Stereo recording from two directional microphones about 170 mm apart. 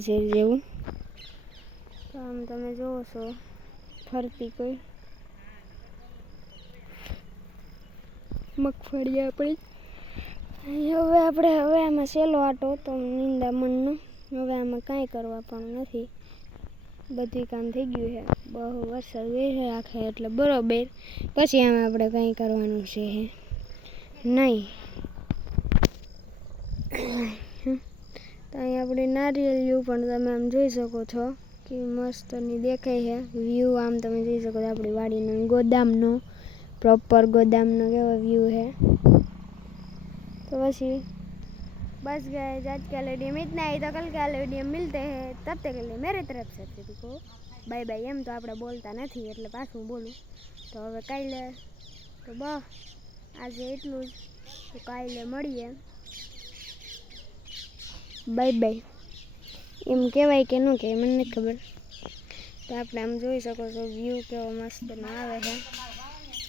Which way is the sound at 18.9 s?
50° right (ahead or behind).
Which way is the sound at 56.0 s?
55° right (ahead or behind).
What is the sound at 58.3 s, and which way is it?
Speech, 5° right (ahead or behind).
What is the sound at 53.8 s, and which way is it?
Speech, 40° right (ahead or behind).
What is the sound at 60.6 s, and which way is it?
Speech, 30° left (ahead or behind).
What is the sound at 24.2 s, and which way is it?
Speech, 25° right (ahead or behind).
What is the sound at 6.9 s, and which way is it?
Sniff, 25° right (ahead or behind).